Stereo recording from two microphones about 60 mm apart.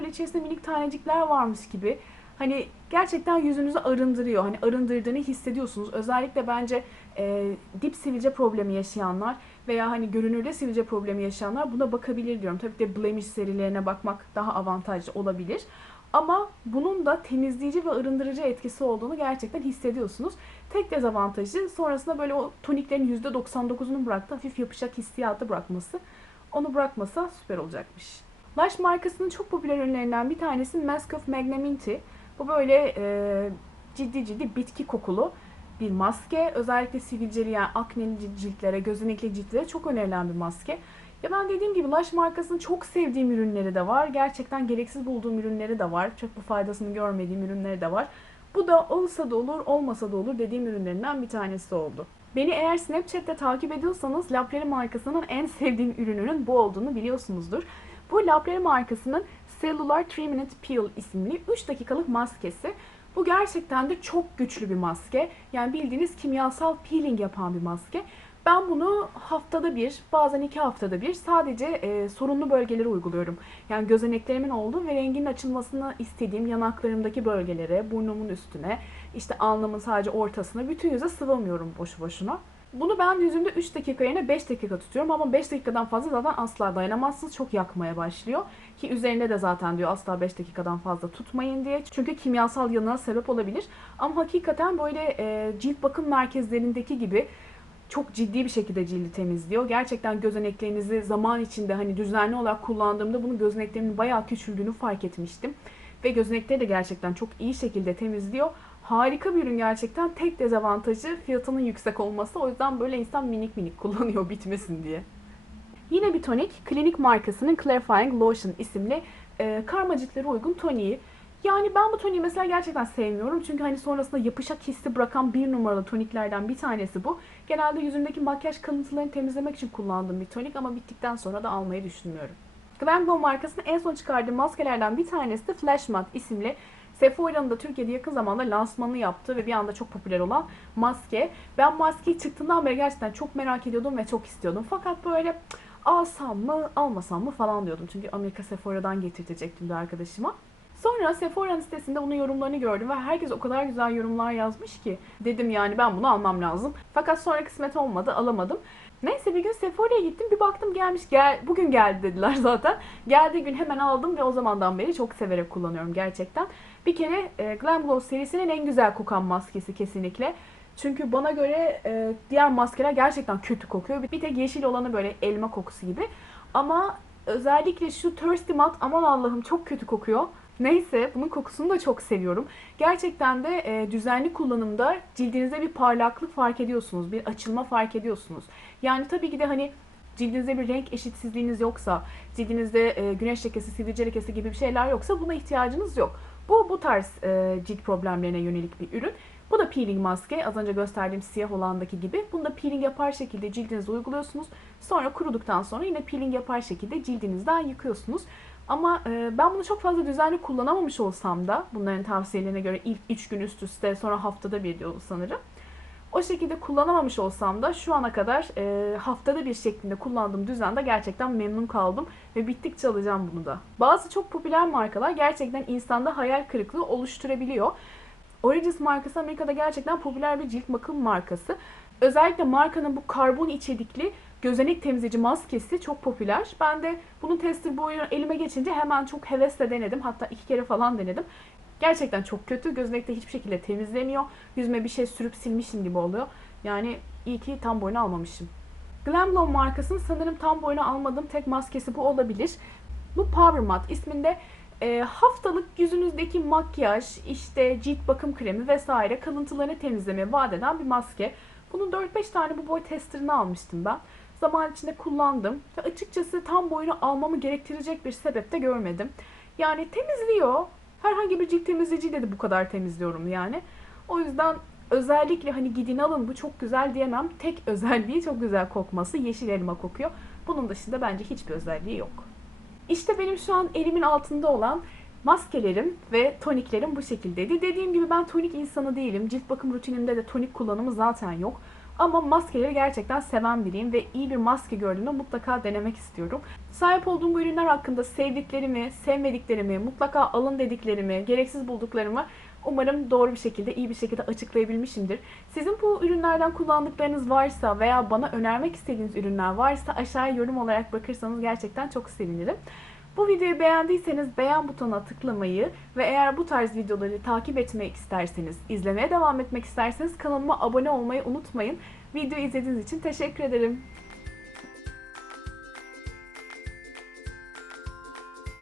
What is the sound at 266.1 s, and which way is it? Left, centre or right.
A woman's voice, centre.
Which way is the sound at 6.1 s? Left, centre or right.
Centre.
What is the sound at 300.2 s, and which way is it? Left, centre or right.
A woman's voice, centre.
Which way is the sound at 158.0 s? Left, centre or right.
Centre.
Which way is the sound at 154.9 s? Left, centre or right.
Centre.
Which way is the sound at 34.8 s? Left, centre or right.
Centre.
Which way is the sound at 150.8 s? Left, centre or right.
Centre.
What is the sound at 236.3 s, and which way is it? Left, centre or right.
A woman's voice, centre.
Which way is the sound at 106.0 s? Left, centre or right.
Centre.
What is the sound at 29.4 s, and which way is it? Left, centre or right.
A woman's voice, centre.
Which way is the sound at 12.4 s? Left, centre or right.
Centre.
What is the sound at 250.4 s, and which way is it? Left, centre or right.
A woman's voice, centre.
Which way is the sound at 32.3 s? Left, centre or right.
Centre.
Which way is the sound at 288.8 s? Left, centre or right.
Centre.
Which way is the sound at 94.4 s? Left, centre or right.
Centre.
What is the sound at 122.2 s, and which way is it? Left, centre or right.
A woman's voice, centre.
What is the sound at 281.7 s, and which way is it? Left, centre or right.
A woman's voice, centre.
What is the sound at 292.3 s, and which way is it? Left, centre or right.
A woman's voice, centre.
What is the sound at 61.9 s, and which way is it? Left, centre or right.
A woman's voice, centre.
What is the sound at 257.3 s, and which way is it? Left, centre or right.
A woman's voice, centre.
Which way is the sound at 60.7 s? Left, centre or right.
Centre.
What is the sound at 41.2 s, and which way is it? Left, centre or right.
Speech, right.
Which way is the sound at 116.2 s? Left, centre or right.
Right.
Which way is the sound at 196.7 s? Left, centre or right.
Centre.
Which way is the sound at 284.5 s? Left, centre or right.
Right.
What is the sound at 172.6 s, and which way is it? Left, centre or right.
A woman's voice, centre.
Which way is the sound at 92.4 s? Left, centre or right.
Centre.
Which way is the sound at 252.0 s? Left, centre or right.
Right.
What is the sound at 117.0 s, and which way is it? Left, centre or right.
A woman's voice, right.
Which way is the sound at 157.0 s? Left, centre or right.
Centre.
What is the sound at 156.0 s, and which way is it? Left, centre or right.
A woman's voice, centre.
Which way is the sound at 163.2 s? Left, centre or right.
Centre.